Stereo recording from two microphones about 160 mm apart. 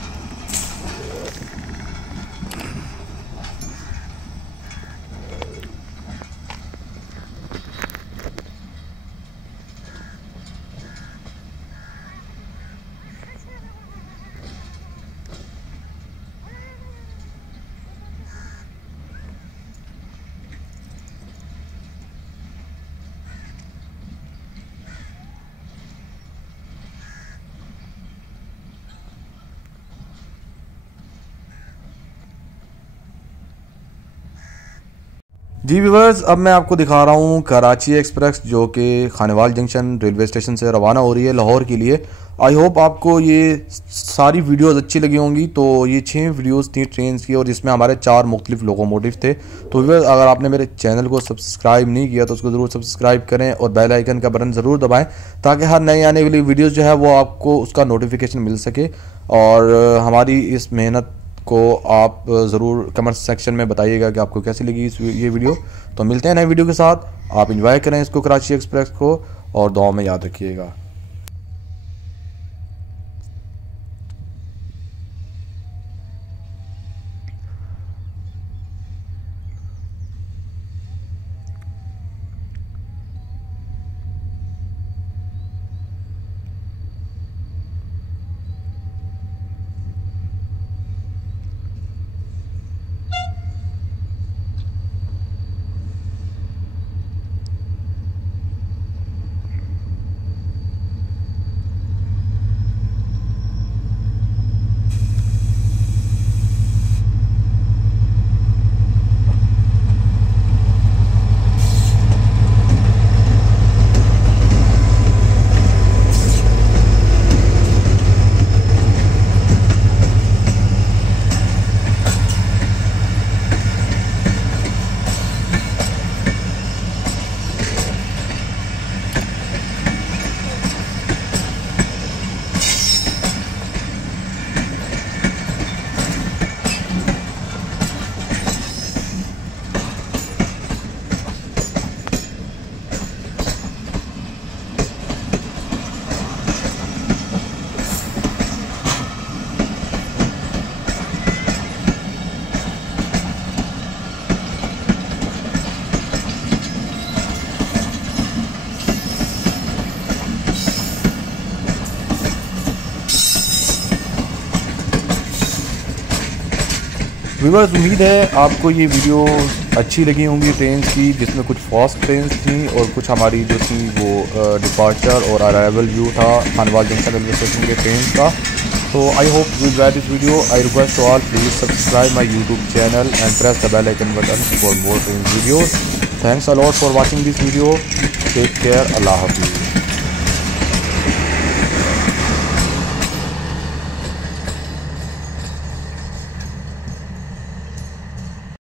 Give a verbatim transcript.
जी viewers, अब मैं आपको दिखा रहा हूँ कराची एक्सप्रेस जो कि खानेवाल जंक्शन रेलवे स्टेशन से रवाना हो रही है लाहौर के लिए। आई होप आपको ये सारी वीडियोस अच्छी लगी होंगी। तो ये छः वीडियोस थी ट्रेन की और जिसमें हमारे चार मुख्तलिफ लोकोमोटिव थे। तो व्यूअर्स, अगर आपने मेरे चैनल को सब्सक्राइब नहीं किया तो उसको ज़रूर सब्सक्राइब करें और बेल आइकन का बटन ज़रूर दबाएँ ताकि हर नई आने वाली वीडियोज़ जो है वो आपको उसका नोटिफिकेशन मिल सके। और हमारी इस मेहनत को आप ज़रूर कमेंट सेक्शन में बताइएगा कि आपको कैसी लगी इस ये वीडियो। तो मिलते हैं नए वीडियो के साथ। आप एंजॉय करें इसको, कराची एक्सप्रेस को, और दुआ में याद रखिएगा। व्यूअर्स, उम्मीद है आपको ये वीडियो अच्छी लगी होंगी ट्रेन की, जिसमें कुछ फास्ट ट्रेन थी और कुछ हमारी जो थी वो डिपार्चर और अराइवल व्यू था खानेवाल जंक्शन रेलवे स्टेशन के ट्रेन का। तो I hope you enjoy this video. I request to all please subscribe my YouTube channel and press the bell icon button for more train videos. Thanks a lot for watching this video. Take care. अल्लाह हाफिज़।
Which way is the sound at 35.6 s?
10° right (ahead or behind).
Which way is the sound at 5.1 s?
10° left (ahead or behind).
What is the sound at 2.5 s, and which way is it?
Music, 5° left (ahead or behind).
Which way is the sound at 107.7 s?
10° left (ahead or behind).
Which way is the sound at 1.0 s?
10° left (ahead or behind).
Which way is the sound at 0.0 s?
20° left (ahead or behind).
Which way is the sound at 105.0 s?
40° left (ahead or behind).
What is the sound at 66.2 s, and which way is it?
A man's voice, 20° right (ahead or behind).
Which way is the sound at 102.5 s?
10° left (ahead or behind).